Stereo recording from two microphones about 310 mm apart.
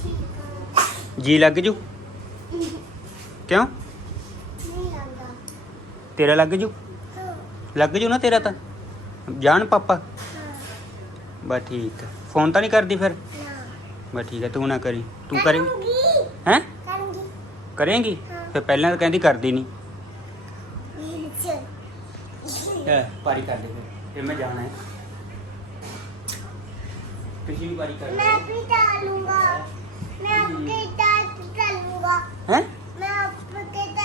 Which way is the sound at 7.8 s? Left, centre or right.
Centre.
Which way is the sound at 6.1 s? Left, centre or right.
Centre.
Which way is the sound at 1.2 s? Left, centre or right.
Centre.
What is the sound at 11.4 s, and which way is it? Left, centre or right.
Speech, centre.